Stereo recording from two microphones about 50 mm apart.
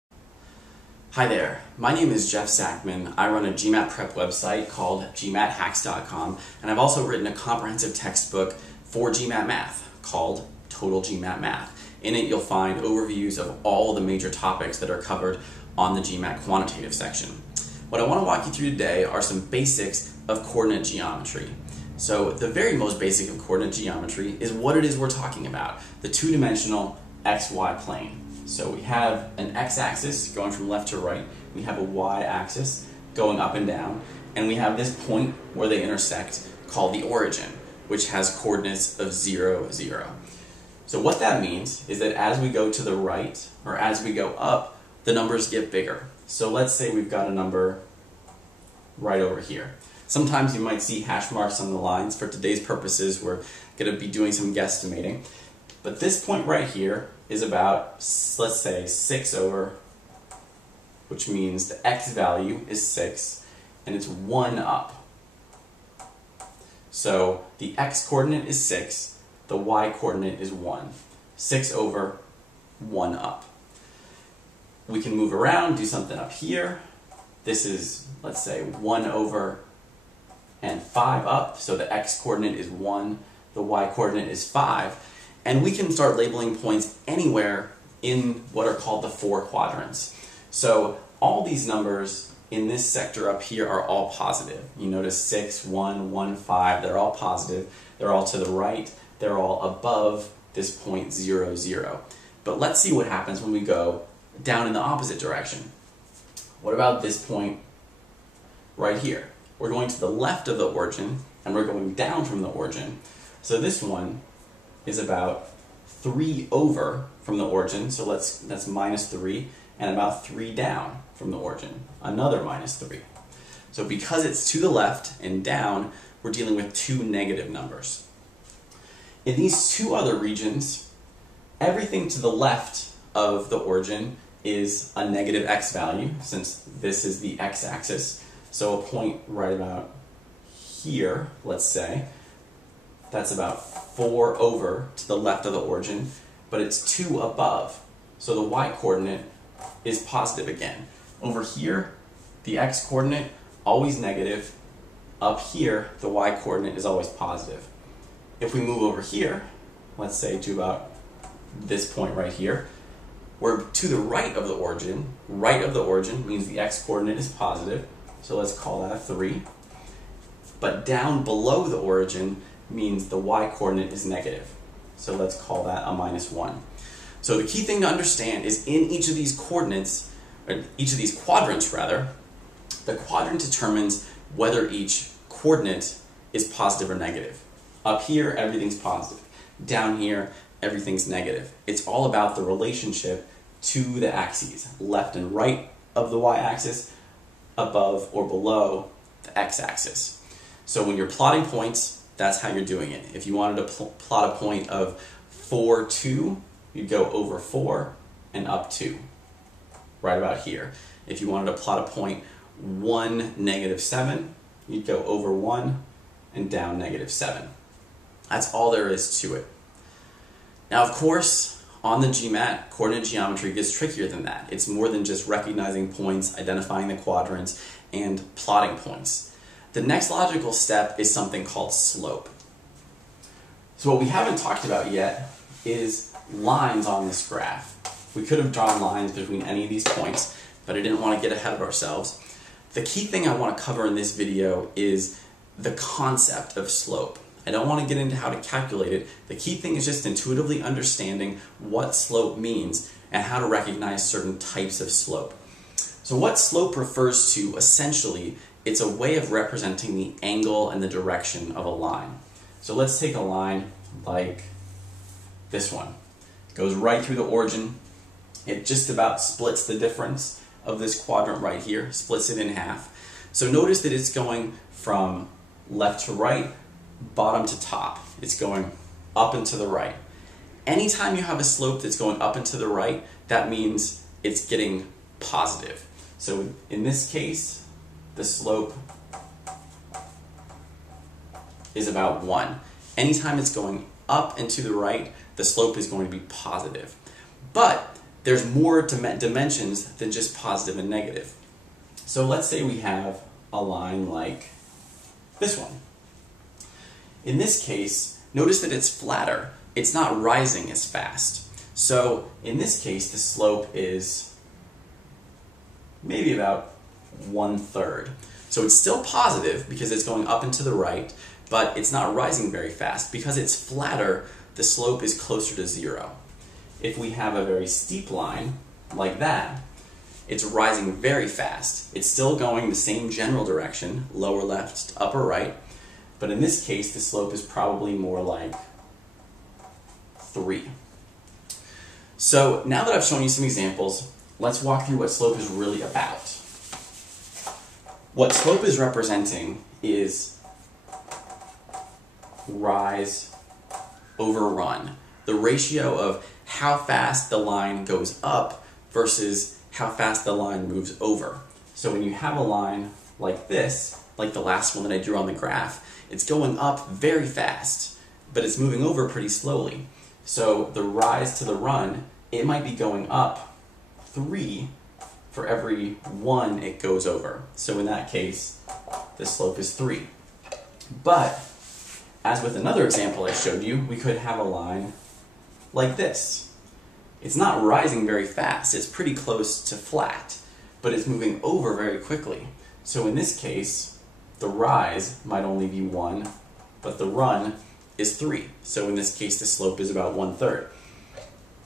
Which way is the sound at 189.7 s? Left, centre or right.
Centre.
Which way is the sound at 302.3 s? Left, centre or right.
Centre.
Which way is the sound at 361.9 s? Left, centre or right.
Centre.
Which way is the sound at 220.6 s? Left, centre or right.
Centre.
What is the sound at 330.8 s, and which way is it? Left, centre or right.
Speech, centre.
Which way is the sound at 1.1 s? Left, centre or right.
Centre.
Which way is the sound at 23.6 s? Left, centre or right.
Centre.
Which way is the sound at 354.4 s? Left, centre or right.
Centre.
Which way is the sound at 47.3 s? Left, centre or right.
Centre.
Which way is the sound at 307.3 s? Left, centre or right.
Centre.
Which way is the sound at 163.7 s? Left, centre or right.
Centre.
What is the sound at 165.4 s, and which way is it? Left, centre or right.
Speech, centre.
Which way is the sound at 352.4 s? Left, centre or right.
Centre.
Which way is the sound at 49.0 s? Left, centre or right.
Centre.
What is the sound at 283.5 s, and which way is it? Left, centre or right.
Speech, centre.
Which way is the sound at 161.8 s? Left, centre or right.
Centre.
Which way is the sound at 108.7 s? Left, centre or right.
Centre.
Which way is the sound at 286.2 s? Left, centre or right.
Centre.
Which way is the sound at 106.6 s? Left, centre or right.
Centre.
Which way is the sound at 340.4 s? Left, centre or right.
Centre.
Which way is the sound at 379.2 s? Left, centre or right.
Centre.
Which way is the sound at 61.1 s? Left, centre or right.
Centre.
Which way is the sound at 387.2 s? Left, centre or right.
Centre.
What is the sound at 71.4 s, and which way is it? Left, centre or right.
Speech, centre.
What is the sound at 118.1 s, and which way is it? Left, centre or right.
Speech, centre.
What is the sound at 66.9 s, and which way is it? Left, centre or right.
Speech, centre.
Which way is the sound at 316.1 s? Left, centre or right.
Centre.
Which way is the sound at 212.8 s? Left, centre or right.
Centre.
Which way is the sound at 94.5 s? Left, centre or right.
Centre.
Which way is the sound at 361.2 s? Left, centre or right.
Centre.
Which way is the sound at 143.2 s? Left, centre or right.
Centre.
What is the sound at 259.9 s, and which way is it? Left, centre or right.
Speech, centre.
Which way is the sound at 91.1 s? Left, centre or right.
Centre.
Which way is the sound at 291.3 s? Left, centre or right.
Centre.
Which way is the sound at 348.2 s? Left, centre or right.
Centre.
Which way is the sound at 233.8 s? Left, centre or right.
Centre.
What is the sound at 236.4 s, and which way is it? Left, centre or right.
Speech, centre.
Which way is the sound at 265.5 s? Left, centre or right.
Centre.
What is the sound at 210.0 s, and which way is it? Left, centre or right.
Speech, centre.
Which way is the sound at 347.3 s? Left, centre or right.
Centre.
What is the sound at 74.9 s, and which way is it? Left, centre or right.
Speech, centre.